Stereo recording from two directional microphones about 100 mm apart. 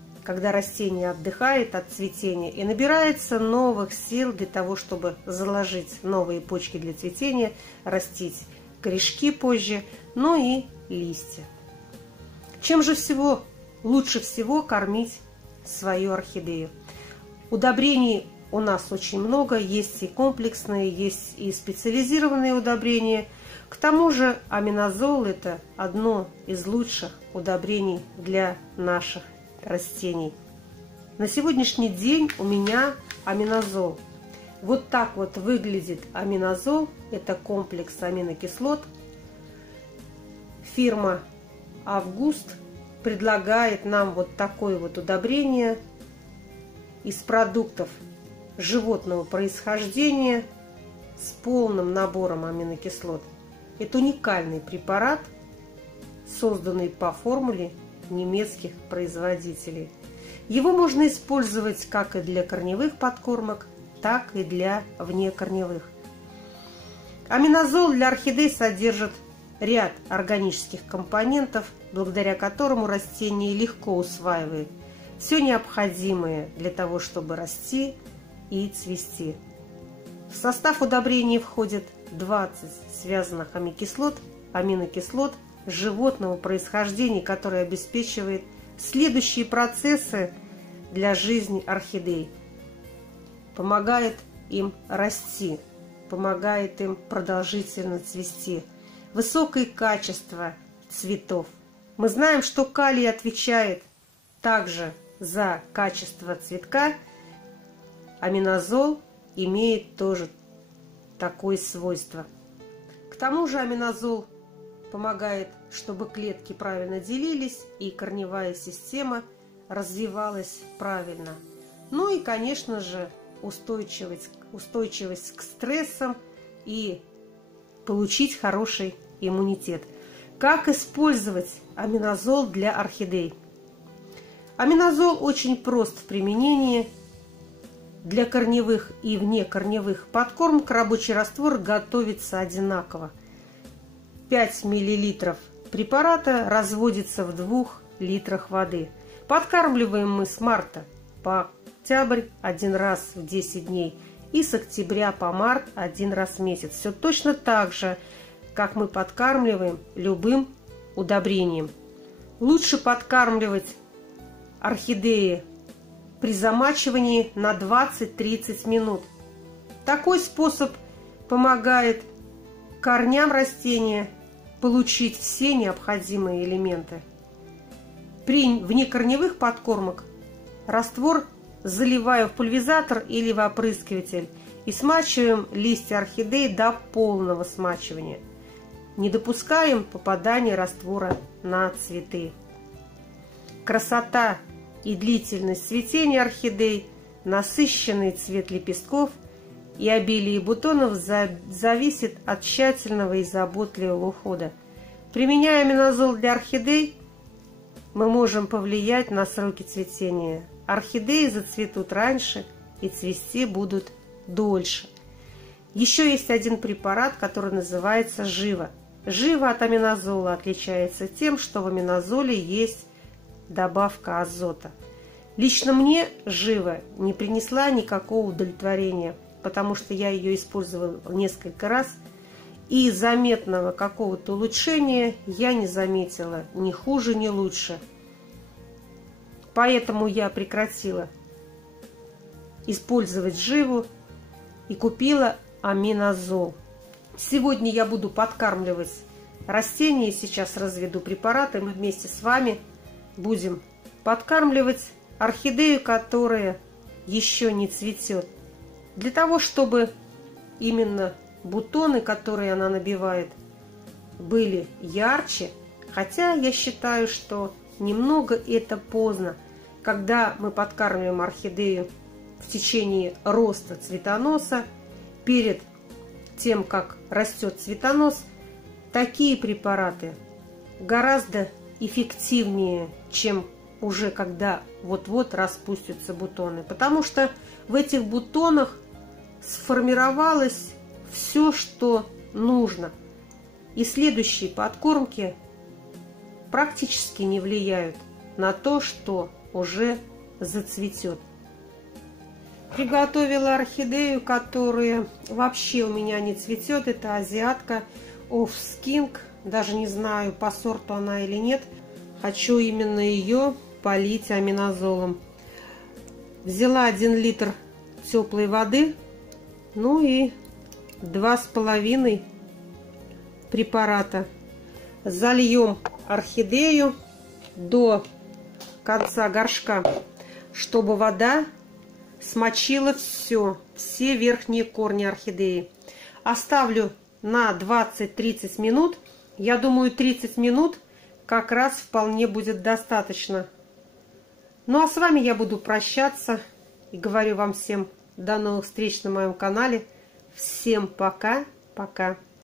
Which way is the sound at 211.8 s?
15° left (ahead or behind).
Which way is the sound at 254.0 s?
20° left (ahead or behind).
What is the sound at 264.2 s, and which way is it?
A woman's voice, 25° left (ahead or behind).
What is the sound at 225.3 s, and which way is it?
Speech, 25° left (ahead or behind).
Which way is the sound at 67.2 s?
25° left (ahead or behind).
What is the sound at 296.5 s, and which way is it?
Speech, 20° left (ahead or behind).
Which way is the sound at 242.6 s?
25° left (ahead or behind).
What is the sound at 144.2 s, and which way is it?
Speech, 30° left (ahead or behind).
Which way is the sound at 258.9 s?
15° left (ahead or behind).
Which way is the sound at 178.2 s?
30° left (ahead or behind).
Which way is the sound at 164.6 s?
20° left (ahead or behind).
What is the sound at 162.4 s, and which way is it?
Speech, 25° left (ahead or behind).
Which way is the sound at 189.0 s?
20° left (ahead or behind).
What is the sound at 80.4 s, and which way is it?
Speech, 35° left (ahead or behind).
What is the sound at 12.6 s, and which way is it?
A woman's voice, 30° left (ahead or behind).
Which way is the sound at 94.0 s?
30° left (ahead or behind).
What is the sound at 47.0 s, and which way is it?
Speech, 25° left (ahead or behind).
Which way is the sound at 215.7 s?
25° left (ahead or behind).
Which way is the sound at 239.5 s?
15° left (ahead or behind).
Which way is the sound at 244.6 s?
30° left (ahead or behind).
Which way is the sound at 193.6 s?
20° left (ahead or behind).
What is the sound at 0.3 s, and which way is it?
A woman's voice, 25° left (ahead or behind).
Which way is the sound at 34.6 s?
25° left (ahead or behind).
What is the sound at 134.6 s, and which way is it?
A woman's voice, 30° left (ahead or behind).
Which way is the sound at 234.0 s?
30° left (ahead or behind).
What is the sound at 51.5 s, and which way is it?
Speech, 30° left (ahead or behind).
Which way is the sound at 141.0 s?
30° left (ahead or behind).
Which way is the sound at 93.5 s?
40° left (ahead or behind).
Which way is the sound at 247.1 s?
20° left (ahead or behind).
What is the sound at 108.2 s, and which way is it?
A woman's voice, 30° left (ahead or behind).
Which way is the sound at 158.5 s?
25° left (ahead or behind).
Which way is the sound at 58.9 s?
25° left (ahead or behind).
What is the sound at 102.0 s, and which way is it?
A woman's voice, 25° left (ahead or behind).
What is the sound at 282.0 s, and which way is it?
Speech, 20° left (ahead or behind).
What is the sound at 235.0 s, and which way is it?
A woman's voice, 25° left (ahead or behind).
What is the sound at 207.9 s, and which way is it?
Speech, 20° left (ahead or behind).